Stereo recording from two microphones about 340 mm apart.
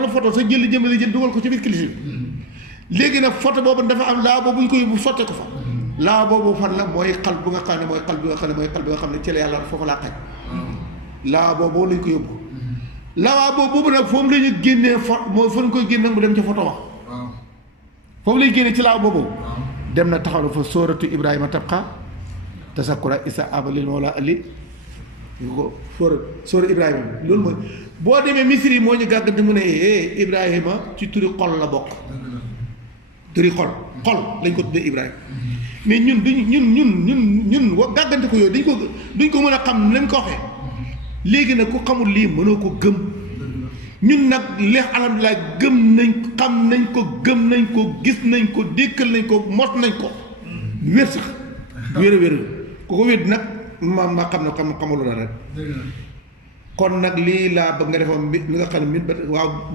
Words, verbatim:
photo sa jël jëmale jël dugal ko ci biir cliché léegi nag photo boobu dafa am laa boobu ñu koy bu sotte ko fa laa boobu fan la mooy xal bu nga xam ne mooy xal bi nga xam ne mooy xal bi nga xam ne ci la yàlla foofu laa xaj laa boobu lañ ko yóbbu laa boobu nag foofu la ñu génnee photo mooy fa ñu koy génne mu dem ca photo wax foofu lay génne ci laa boobu dem na taxaw na fa sóoratu Ibrahima tabqa tasakkura isa abalil wala ali ko sóora sóora Ibrahima loolu mooy boo demee Misri moo ñu gàggante mu ne eh Ibrahima ci turi xol la bokk turi xol xol lañ ko tuddee Ibrahima mais ñun duñ ñun ñun ñun ñun wa gàggante ko yooyu dañ ko duñ ko mën a xam lañ ko waxee léegi nag ku xamul lii mënoo ko gëm ñun nag leex alhamdulilah gëm nañ xam nañ ko gëm nañ ko gis nañ ko dékkal nañ ko mos nañ ko wér sax wér a wér ku ko wér nag ma ma xam ne xam xamulu na rek kon nag lii laa bëgg nga defoon mi li nga xam ne mit ba waaw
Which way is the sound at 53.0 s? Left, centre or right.
Right.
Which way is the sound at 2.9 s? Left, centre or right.
Right.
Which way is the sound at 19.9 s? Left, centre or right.
Centre.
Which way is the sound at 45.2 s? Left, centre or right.
Right.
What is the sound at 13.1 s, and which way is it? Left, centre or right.
A man's voice, right.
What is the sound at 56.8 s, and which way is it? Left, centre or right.
A man's voice, right.